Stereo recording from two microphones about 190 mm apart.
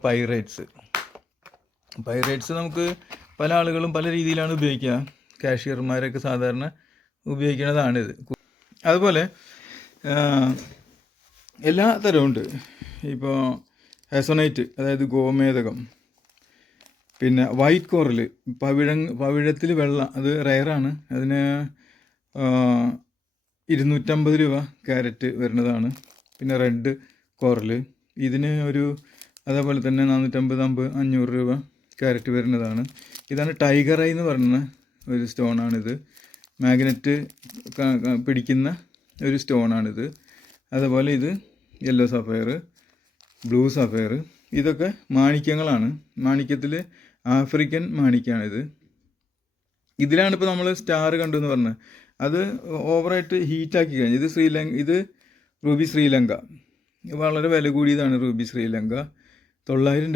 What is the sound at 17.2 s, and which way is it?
A man's voice, 5° left (ahead or behind).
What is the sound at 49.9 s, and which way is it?
A man's voice, 5° left (ahead or behind).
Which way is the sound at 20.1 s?
5° left (ahead or behind).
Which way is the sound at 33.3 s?
5° left (ahead or behind).